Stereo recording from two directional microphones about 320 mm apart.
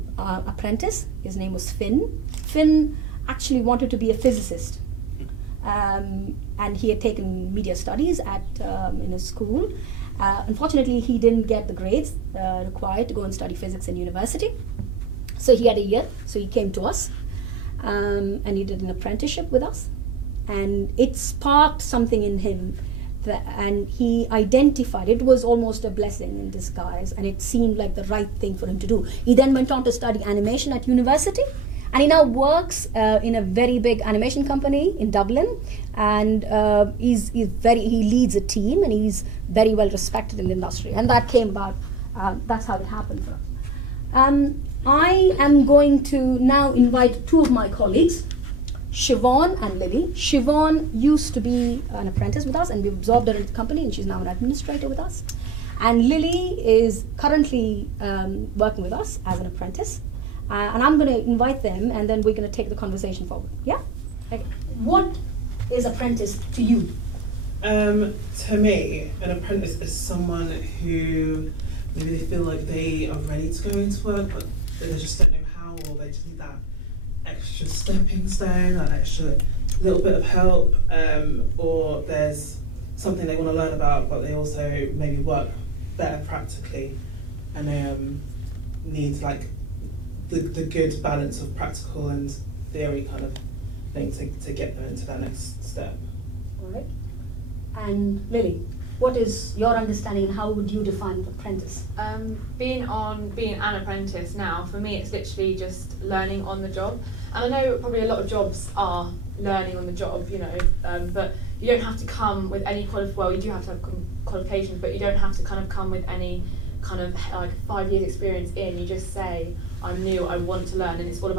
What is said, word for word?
uh, apprentice. His name was Finn. Finn actually wanted to be a physicist. Um, and he had taken media studies at um, in his school. Uh, unfortunately, he didn't get the grades uh, required to go and study physics in university. So he had a year, so he came to us, um, and he did an apprenticeship with us. And it sparked something in him, that, and he identified, it was almost a blessing in disguise, and it seemed like the right thing for him to do. He then went on to study animation at university, and he now works uh, in a very big animation company in Dublin, and uh, he's, he's very, he leads a team, and he's very well respected in the industry. And that came about, uh, that's how it happened for us. Um, I am going to now invite two of my colleagues, Siobhan and Lily. Siobhan used to be an apprentice with us, and we absorbed her into the company, and she's now an administrator with us. And Lily is currently um, working with us as an apprentice. Uh, and I'm going to invite them, and then we're going to take the conversation forward. Yeah? Okay. What is apprentice to you? Um, to me, an apprentice is someone who maybe they feel like they are ready to go into work, but they just don't know how, or they just need that extra stepping stone, that extra little bit of help, um, or there's something they want to learn about, but they also maybe work better practically, and um, need like the, the good balance of practical and theory kind of thing to, to get them into that next step. All right. And Lily, what is your understanding, and how would you define apprentice? Um, being on being an apprentice now, for me it's literally just learning on the job. And I know probably a lot of jobs are learning on the job, you know, um, but you don't have to come with any qualif- well, you do have to have qualifications, but you don't have to kind of come with any kind of like five years experience in. You just say, I'm new, I want to learn, and it's all about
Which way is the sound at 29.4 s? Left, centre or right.
Right.